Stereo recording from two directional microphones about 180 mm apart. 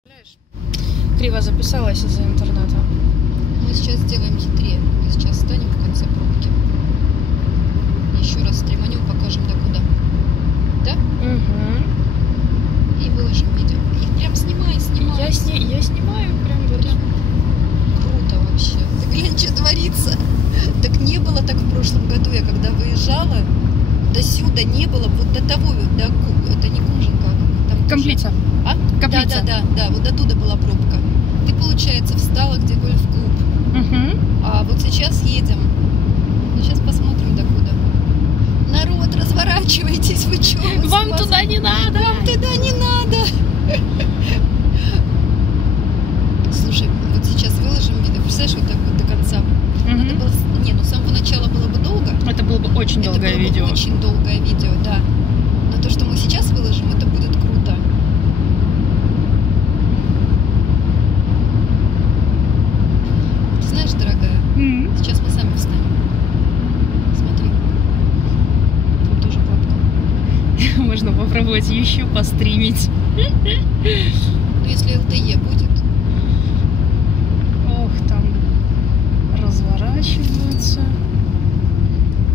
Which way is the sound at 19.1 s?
45° right (ahead or behind).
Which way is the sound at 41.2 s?
5° right (ahead or behind).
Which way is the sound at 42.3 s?
40° right (ahead or behind).